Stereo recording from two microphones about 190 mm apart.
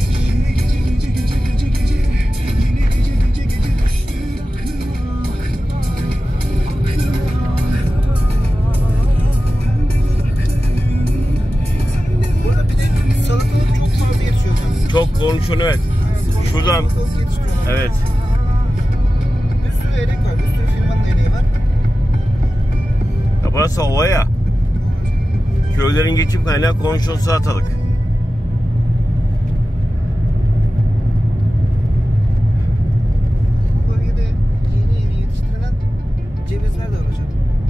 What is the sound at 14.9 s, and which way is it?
Music, 25° left (ahead or behind).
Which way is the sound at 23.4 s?
20° left (ahead or behind).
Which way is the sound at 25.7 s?
20° left (ahead or behind).